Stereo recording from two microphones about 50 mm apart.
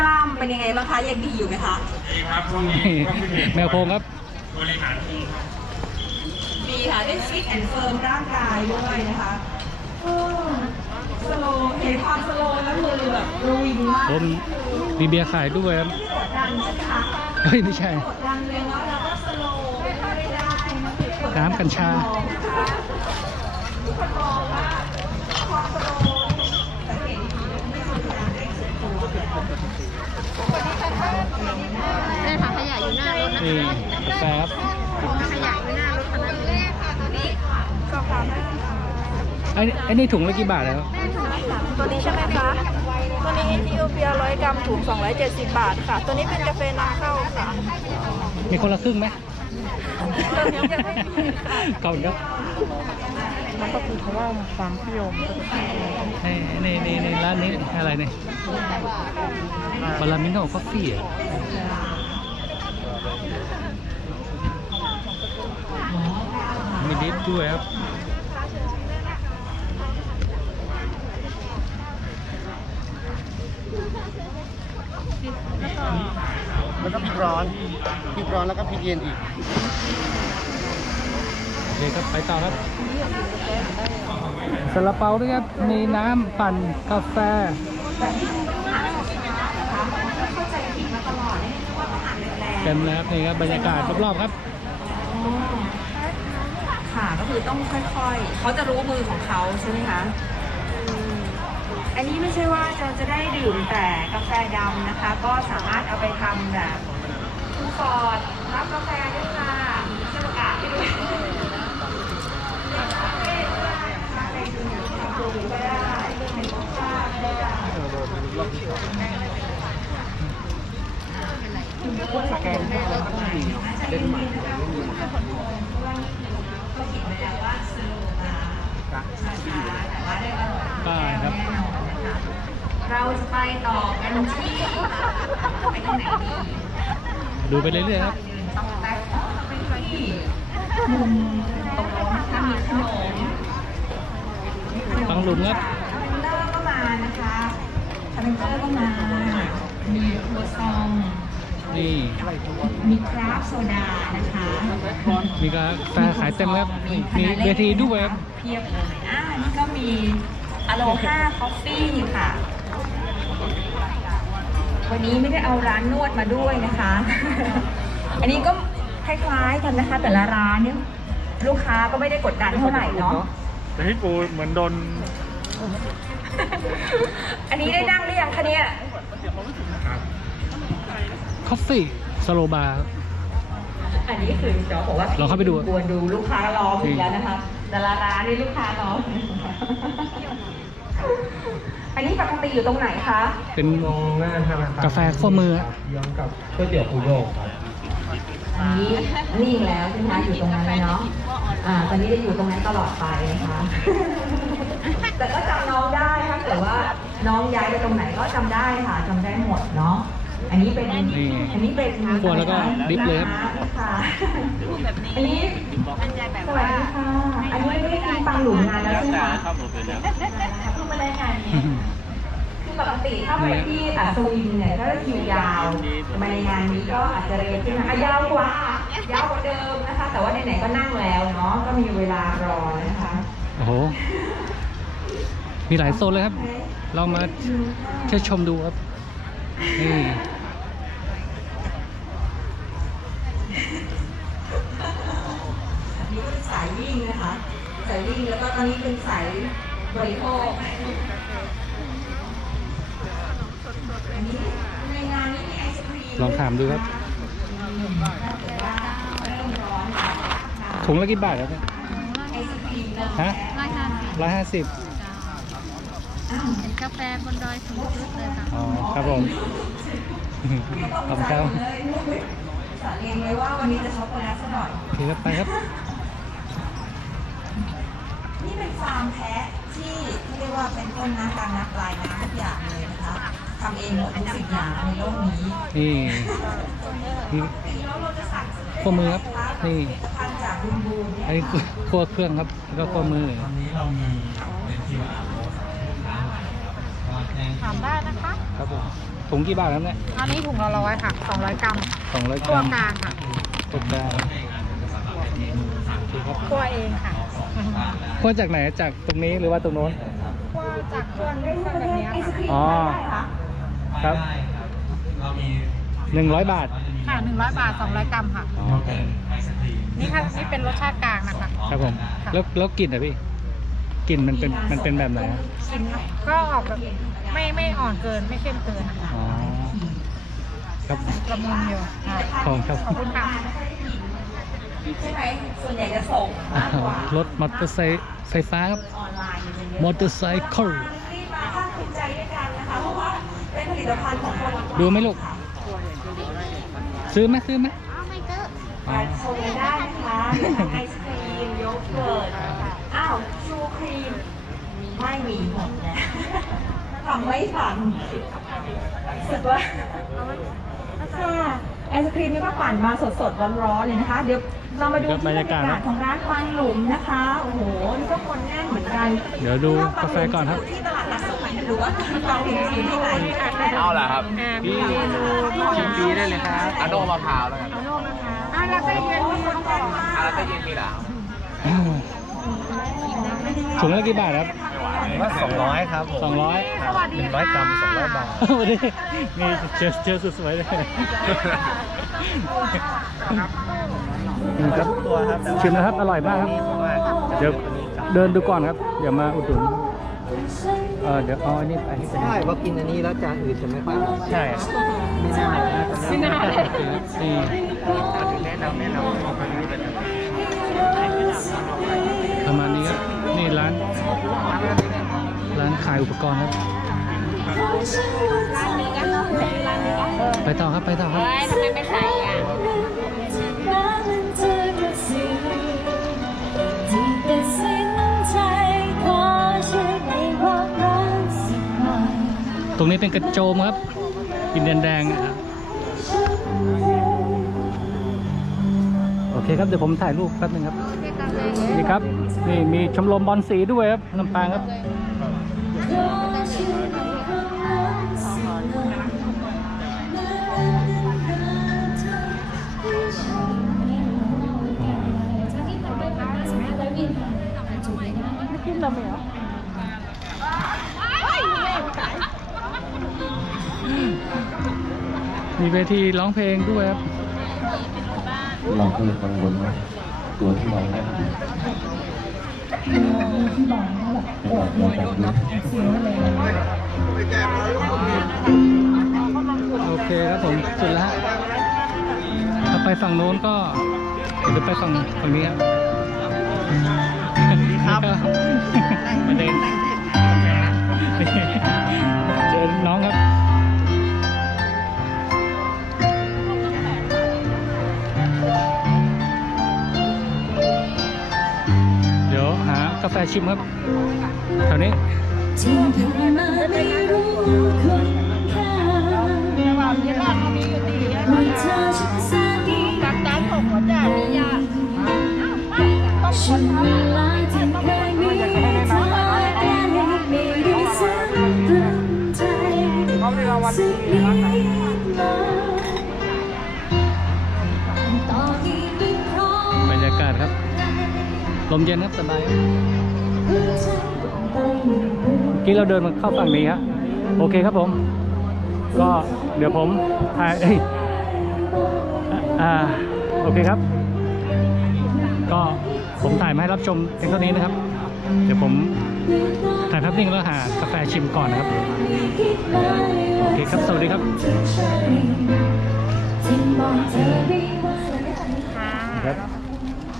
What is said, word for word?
กล้ามเป็นยังไงบ้างคะยังดีอยู่ไหมคะดีครับช่วงนี้แมวโพงครับบริหารพุงครับดีค่ะได้ฟิตแอนด์เฟิร์มร่างกายด้วยนะคะสโลว์เห็นความสโลว์แล้วมือแบบรุยมากผมมีเบียร์ขายด้วยครับกดดันใช่ไหมคะเฮ้ยไม่ใช่กดดันเลยเนาะแล้วก็สโลว์ไม่ได้น้ำกัญชาทุกคนมองว่าความสโลว์สังเกตดีๆไม่ควรการเร่งสุดตัวได้ค่ะขยะอยู่หน้ารถนะคะนี่แป๊บขยะอยู่หน้ารถคันนั้นแรกค่ะตัวนี้สอบถามได้ไอ้ไอ้นี่ถุงละกี่บาทแล้วตัวนี้ใช่ไหมคะตัวนี้เอธิโอเปียร้อยกรัมถุงสองร้อยเจ็ดสิบบาทค่ะตัวนี้เป็นกาแฟนำเข้าค่ะมีคนละครึ่งไหมตัวนี้ยังไม่มีค่ะเก่าเยอะมันก็คือเพราะว่าความเปรี้ยวนี่นี่นี่ร้านนี้อะไรเนี่ยบาลามิโน่คอฟฟี่อ่ะมีดิฟด้วยครับแล้วก็พริกร้อนพริกร้อนแล้วก็พริกเย็นอีกโอเคครับไปต่อครับซาลาเปาด้วยครับมีน้ำปั่นกาแฟเต็มเลยครับนี่ครับบรรยากาศรอบๆครับค่ะก็คือต้องค่อยๆเขาจะรู้มือของเขาใช่ไหมคะอันนี้ไม่ใช่ว่าจะจะได้ดื่มแต่กาแฟดำนะคะก็สามารถเอาไปทำแบบฟูฟอร์ดรับกาแฟด้วยค่ะเชื่อมกาให้ด้วยสแกนได้แล้วก็มีเล่นใหม่ได้ครับเราจะไปต่อกันที่ไปที่ไหนดีดูไปเรื่อยๆครับต้องไปที่มุมตรงนู้นถ้ามีขนมฟังหลุมครับคาเมนเดอร์ก็มานะคะคาเมนเดอร์ก็มามีครัวซองนี่มีคราฟโซดานะคะมีกาแฟขายเต็มครับมีเวทีด้วยครับเพียบเลยอ่านี่ก็มีอโลฮาคอฟฟี่ค่ะวันนี้ไม่ได้เอาร้านนวดมาด้วยนะคะอันนี้ก็คล้ายๆกันนะคะแต่ละร้านเนี่ยลูกค้าก็ไม่ได้กดดันเท่าไหร่เนาะแต่พี่ปูเหมือนโดนอันนี้ได้นั่งหรือยังคะเนี่ยคอฟฟี่สโลบาร์อันนี้คือจะบอกว่าเราเข้าไปดูกวนดูลูกค้ารออยู่แล้วนะคะแต่ละร้านนี่ลูกค้ารออันนี้ปกติอยู่ตรงไหนคะเป็นกาแฟข้อมือย้อมกับก๋วยเตี๋ยวปูโยกครับอันนี้นิ่งแล้วใช่ไหมอยู่ตรงนั้นเลยเนาะอ่าตอนนี้จะอยู่ตรงนั้นตลอดไปนะคะแต่ก็จำน้องได้ถ้าเกิดว่าน้องย้ายไปตรงไหนก็จำได้ค่ะจำได้หมดเนาะอันนี้เป็นอันนี้เป็นขวดแล้วก็ดิฟเลยครับอันนี้สวัสดีค่ะอันนี้ไม่ได้กินปังหลุมงานแล้วใช่ไหมคะเพิ่งมาได้งานนี้คือปกติถ้าไปที่อัศวินเนี่ยก็คิวยาวมาในงานนี้ก็อาจจะเร็วขึ้นนะยาวกว่ายาวกว่าเดิมนะคะแต่ว่าไหนๆก็นั่งแล้วเนาะก็มีเวลารอนะคะโอ้โหมีหลายโซนเลยครับเรามาเชิญชมดูครับนี่นี่ก็สายวิ่งนะคะสายวิ่งแล้วก็ตอนนี้เป็นสายบริโภคอันนี้ในงานนี้มีไอศครีมลองถามดูครับถุงละกี่บาทครับฮะร้อยห้าสิบเป็นกาแฟบนดอยสูงสุดเลยค่ะอ๋อครับผมขอบคุณครับสั่งเองเลยว่าวันนี้จะช็อกโกแลตซะหน่อยโอเคครับไปครับนี่เป็นฟาร์มแพะที่เรียกว่าเป็นต้นน้ำกลางน้ำปลายน้ำทุกอย่างเลยนะคะ ทำเองหมดทุกสิ่งอย่างในโลกนี้นี่ขั้วมือครับนี่อันนี้ขั้วเครื่องครับแล้วก็ขั้วมือตอนนี้เรามีเป็นคิวอาร์ ถามได้นะคะครับผมถุงกี่บาทครับเนี่ยอันนี้ถุงละร้อยค่ะสองร้อยกรัมสองร้อยกรัมตัวกลางค่ะตัวกลางคั่วเองค่ะคั่วจากไหนจากตรงนี้หรือว่าตรงโน้นคั่วจากเครื่องแบบนี้อ๋อครับหนึ่งร้อยบาทค่ะหนึ่งร้อยบาทสองร้อยกรัมค่ะนี่ค่ะนี่เป็นรสชาติกลางนะคะครับผมแล้วแล้วกลิ่นอะพี่กลิ่นมันเป็นมันเป็นแบบไหนกลิ่นก็ออกแบบไม่ไม่อ่อนเกินไม่เข้มเกินนะคะอ๋อครับละมุนอยู่ขอบครับขอบคุณค่ะใช่ไหมส่วนใหญ่จะส่งมากกว่ารถมอเตอร์ไซค์ไฟฟ้าครับมอเตอร์ไซค์คอร์ดูไหมลูกซื้อไหมซื้อไหมไม่ซื้อชมได้นะคะไอศครีมโยเกิร์ตอ้าวชูครีมไม่มีหมดแล้วทำไม่ทันสุดว่าค่ะไอศครีมนี่ก็ปั่นมาสดๆร้อนๆเลยนะคะเดี๋ยวเรามาดูบรรยากาศของร้านควันหลุมนะคะโอ้โหนี่ก็คนแน่นเหมือนกันเดี๋ยวดูกาแฟก่อนครับที่ตลาดนัดสมัยหรือว่าเราเห็นที่ไหนเอาล่ะครับพี่ชิมฟรีได้เลยครับอะโนมะพร้าวแล้วกันอะโนมะพร้าวอ่ะแล้วก็เย็นมีคนก่อนอ่ะแล้วก็เย็นมีแล้วถุงละกี่บาทครับว่าสองร้อยครับสองร้อยหนึ่งร้อยกรัมสองร้อยบาทวันนี้นี่เจอเจอสวยๆเลยครับตัวครับชิมนะครับอร่อยมากครับเดี๋ยวเดินดูก่อนครับเดี๋ยวมาอุดหนุนเออเดี๋ยวเอาอันนี้ไปให้ใช่ว่ากินอันนี้แล้วจานอื่นจะไม่ป้าใช่ไม่น่าไม่น่าเลยนี่แนะนำแนะนำประมาณนี้ครับนี่ร้านร้านขายอุปกรณ์ครับไปต่อครับไปต่อครับทำไมไม่ใส่อ่ะตรงนี้เป็นกระโจมครับกินแดงๆนะครับโอเคครับเดี๋ยวผมถ่ายรูปแป๊บนึงครับนี่ครับนี่มีชมรมบอลสีด้วยครับลำปางครับขึ้นเราไหมเหรอมีเวทีร้องเพลงด้วยครับเราก็เลยกังวลว่าตัวที่เราได้ที่บอกเขาแบบโอ้ยเสียเลยโอเคครับผมสุดแล้วถ้าไปฝั่งโน้นก็เดี๋ยวไปฝั่งฝั่งนี้ครับครับมาเดินเจอน้องครับเดี๋ยวหากาแฟชิมครับแถวนี้ตักจานของหัวใจมียาฉันเวลาที่เคยมีเธอแต่ไม่ได้สักเตือนใจสักนิดบรรยากาศครับลมเย็นครับสบายเมื่อกี้เราเดินมาเข้าฝั่งนี้ครับโอเคครับผมก็เดี๋ยวผมถ่ายอ่าโอเคครับก็ผมถ่ายมาให้รับชมเพียงเท่านี้นะครับเดี๋ยวผมถ่ายภาพนิ่งแล้วหากาแฟชิมก่อนนะครับโอเคครับสวัสดีครับครับ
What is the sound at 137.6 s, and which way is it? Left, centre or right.
Speech, right.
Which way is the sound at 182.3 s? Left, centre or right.
Right.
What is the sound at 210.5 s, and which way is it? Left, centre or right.
A woman's voice, right.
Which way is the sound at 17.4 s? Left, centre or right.
Right.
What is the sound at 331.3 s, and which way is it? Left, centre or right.
A woman's voice, centre.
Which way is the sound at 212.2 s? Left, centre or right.
Right.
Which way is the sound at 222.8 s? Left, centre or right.
Right.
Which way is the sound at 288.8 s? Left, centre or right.
Right.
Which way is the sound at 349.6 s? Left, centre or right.
Right.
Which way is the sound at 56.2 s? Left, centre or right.
Right.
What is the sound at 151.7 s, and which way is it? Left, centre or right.
Speech, right.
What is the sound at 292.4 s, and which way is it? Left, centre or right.
Speech, right.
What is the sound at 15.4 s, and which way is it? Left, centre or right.
Speech, right.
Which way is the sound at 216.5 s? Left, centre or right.
Right.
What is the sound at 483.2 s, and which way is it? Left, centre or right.
Speech, right.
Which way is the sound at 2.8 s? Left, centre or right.
Right.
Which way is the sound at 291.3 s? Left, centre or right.
Right.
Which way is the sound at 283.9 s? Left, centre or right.
Right.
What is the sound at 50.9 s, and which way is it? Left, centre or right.
Speech, right.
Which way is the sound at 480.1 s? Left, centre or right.
Right.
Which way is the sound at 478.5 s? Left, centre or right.
Centre.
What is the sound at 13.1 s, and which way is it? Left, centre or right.
A woman's voice, centre.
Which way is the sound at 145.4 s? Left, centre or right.
Right.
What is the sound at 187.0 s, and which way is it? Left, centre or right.
A man's voice, right.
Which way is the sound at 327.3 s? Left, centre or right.
Right.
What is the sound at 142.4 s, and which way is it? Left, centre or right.
Speech, right.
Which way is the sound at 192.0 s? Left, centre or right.
Right.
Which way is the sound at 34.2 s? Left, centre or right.
Right.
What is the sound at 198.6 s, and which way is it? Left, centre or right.
A man's voice, right.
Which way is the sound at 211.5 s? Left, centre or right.
Right.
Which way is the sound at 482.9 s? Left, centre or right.
Right.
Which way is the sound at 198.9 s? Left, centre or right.
Centre.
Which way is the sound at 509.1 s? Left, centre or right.
Centre.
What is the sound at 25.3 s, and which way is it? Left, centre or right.
Clip-clop, centre.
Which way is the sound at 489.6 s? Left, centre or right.
Centre.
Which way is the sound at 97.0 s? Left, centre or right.
Right.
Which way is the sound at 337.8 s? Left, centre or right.
Right.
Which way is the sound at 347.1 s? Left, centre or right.
Right.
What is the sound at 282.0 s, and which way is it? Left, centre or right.
Music, right.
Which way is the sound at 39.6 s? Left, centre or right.
Right.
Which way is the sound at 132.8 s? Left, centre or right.
Centre.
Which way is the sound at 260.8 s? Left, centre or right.
Right.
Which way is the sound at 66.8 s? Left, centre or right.
Right.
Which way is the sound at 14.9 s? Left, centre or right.
Right.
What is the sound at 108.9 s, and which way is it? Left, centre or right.
Vehicle, right.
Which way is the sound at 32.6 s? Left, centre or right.
Right.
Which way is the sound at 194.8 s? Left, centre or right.
Right.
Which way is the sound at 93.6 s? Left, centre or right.
Right.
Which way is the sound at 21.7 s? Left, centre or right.
Right.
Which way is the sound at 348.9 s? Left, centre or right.
Right.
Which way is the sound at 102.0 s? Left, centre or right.
Right.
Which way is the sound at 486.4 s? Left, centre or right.
Centre.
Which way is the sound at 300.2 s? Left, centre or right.
Right.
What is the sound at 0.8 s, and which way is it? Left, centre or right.
A woman's voice, centre.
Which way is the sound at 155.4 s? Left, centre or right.
Right.